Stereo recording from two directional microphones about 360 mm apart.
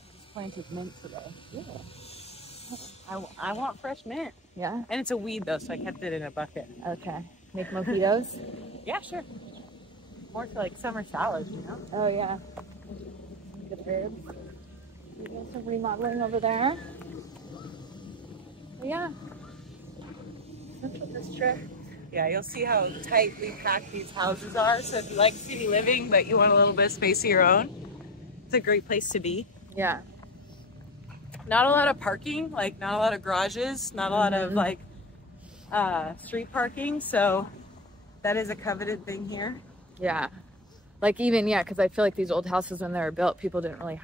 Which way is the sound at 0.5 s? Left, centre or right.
Centre.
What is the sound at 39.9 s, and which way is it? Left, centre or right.
Speech, centre.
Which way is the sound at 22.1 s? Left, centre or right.
Right.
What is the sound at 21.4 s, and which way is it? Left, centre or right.
Speech, right.